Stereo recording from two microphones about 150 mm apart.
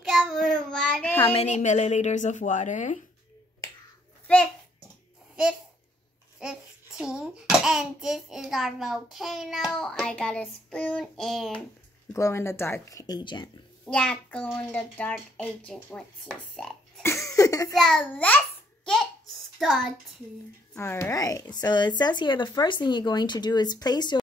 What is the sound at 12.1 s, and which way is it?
Speech, 20° left (ahead or behind).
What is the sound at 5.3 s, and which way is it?
Babbling, 5° right (ahead or behind).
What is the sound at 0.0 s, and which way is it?
Child singing, centre (ahead or behind).